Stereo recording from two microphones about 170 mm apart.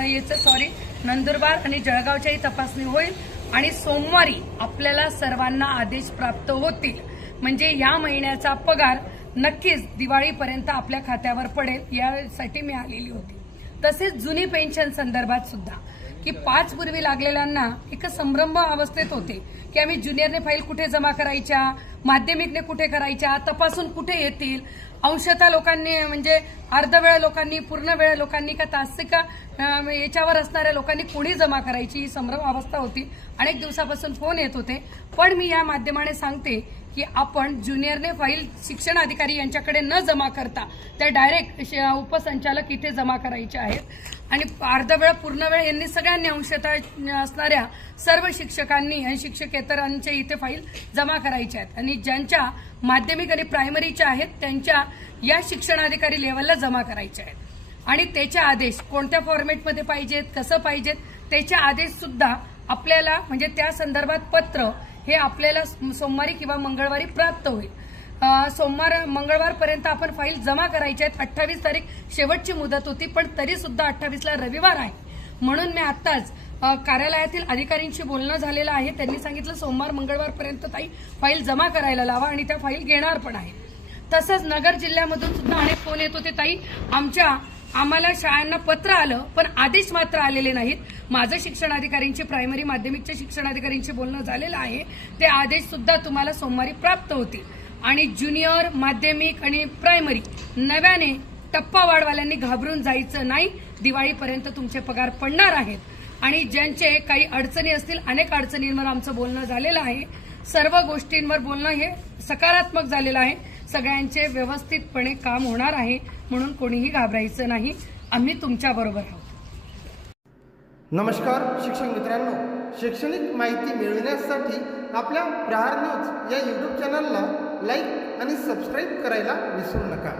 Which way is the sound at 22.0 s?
60° left (ahead or behind).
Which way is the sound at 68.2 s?
15° left (ahead or behind).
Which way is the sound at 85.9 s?
5° left (ahead or behind).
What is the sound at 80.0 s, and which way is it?
A man's voice, 60° left (ahead or behind).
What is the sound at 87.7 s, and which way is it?
A woman's voice, 10° left (ahead or behind).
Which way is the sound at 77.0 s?
20° left (ahead or behind).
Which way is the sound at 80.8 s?
15° left (ahead or behind).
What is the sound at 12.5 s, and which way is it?
A woman's voice, 60° left (ahead or behind).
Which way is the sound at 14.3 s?
10° left (ahead or behind).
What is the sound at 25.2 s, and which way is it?
A woman's voice, 15° right (ahead or behind).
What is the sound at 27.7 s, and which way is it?
A woman's voice, 60° left (ahead or behind).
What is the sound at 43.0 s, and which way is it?
Speech, 15° left (ahead or behind).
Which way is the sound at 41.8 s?
25° left (ahead or behind).